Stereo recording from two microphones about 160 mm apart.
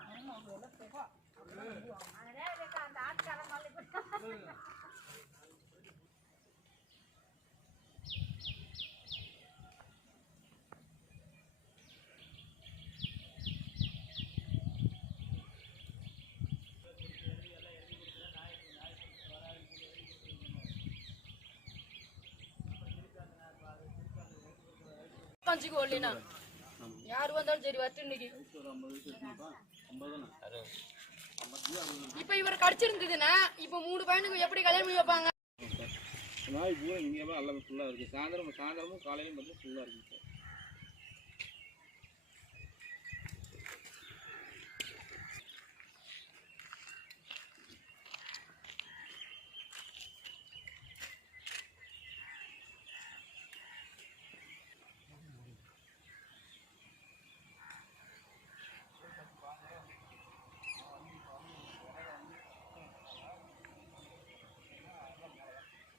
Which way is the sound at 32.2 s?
10° left (ahead or behind).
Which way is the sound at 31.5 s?
25° left (ahead or behind).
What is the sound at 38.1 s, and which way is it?
Speech, 35° right (ahead or behind).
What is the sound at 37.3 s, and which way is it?
Speech, 35° right (ahead or behind).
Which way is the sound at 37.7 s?
50° right (ahead or behind).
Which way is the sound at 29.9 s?
5° right (ahead or behind).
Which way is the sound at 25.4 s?
20° left (ahead or behind).